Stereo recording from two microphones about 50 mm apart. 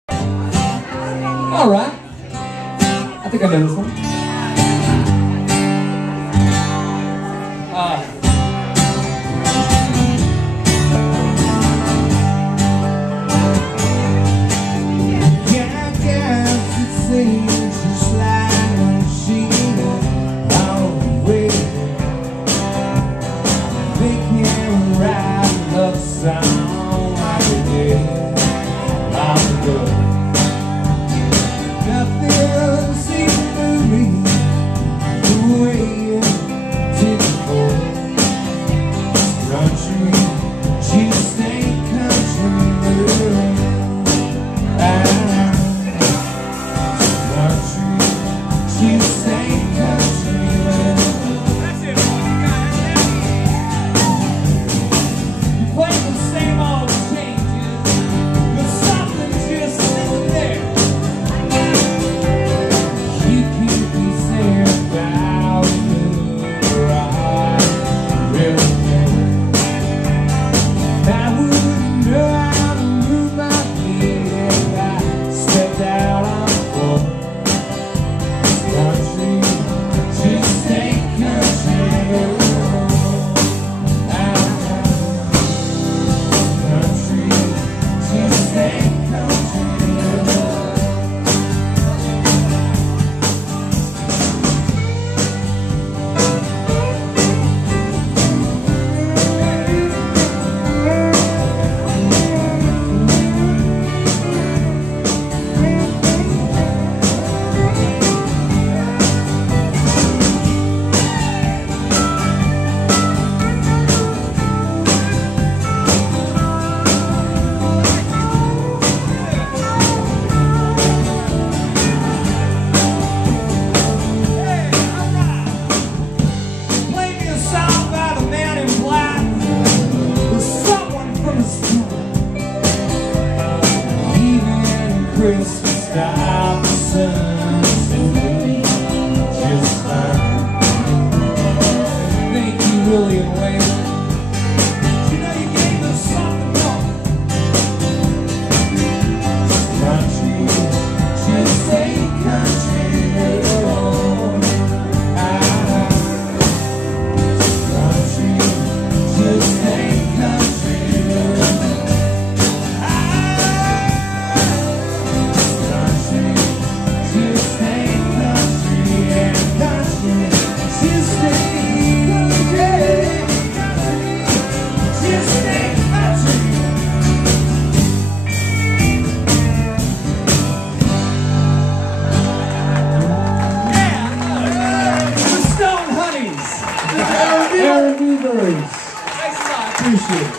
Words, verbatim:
All right. I think I know this one. Uh, yeah, I guess it seems just like when she was away, they can't write love song like they did long ago. Nothing seems to move me the way it did before. Country, just ain't country girl. Country, just ain't country girl. That's it, you play the same old changes, but something just isn't there. You keep me saying about who I really am. I wouldn't know how to move my feet if I stepped out on the floor. Country, just ain't country girl. Country, just ain't country girl. Christmas time, the sun's in me just fine. Thank you, William Whalen. You know you gave us something more. Country, just ain't country girl. Country, just ain't country girl. Aaron Newberry. Appreciate it.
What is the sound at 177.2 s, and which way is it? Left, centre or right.
Music, right.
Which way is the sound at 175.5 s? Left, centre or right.
Centre.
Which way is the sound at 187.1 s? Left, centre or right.
Centre.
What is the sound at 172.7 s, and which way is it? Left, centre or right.
Music, centre.